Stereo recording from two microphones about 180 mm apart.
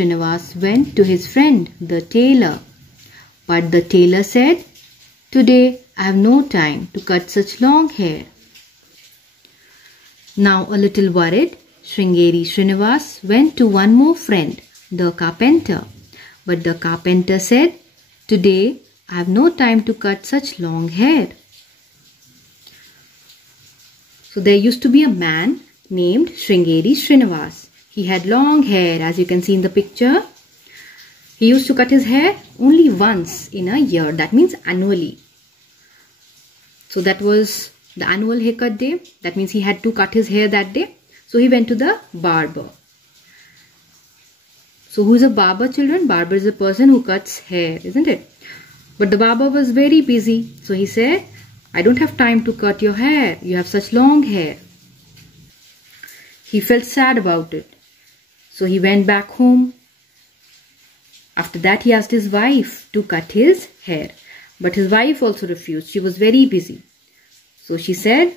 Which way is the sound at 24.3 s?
60° left (ahead or behind).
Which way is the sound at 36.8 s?
60° left (ahead or behind).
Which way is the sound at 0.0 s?
60° left (ahead or behind).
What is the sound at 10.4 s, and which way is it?
Speech, 60° left (ahead or behind).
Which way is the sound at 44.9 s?
60° left (ahead or behind).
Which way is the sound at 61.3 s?
60° left (ahead or behind).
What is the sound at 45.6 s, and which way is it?
Speech, 60° left (ahead or behind).